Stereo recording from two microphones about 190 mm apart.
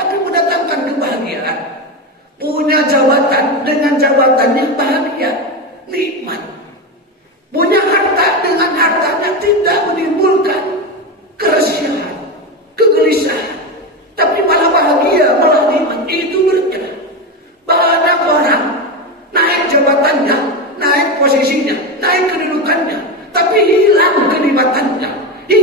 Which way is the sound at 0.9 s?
55° right (ahead or behind).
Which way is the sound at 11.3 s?
55° right (ahead or behind).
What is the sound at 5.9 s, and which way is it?
A woman's voice, 55° right (ahead or behind).